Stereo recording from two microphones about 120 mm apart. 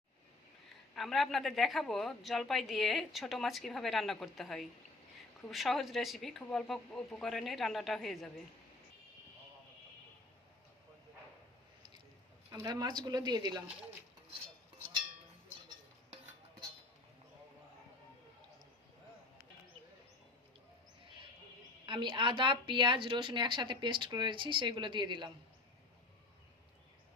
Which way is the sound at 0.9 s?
Centre (ahead or behind).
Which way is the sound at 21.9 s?
40° right (ahead or behind).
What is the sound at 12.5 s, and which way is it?
Speech, 35° right (ahead or behind).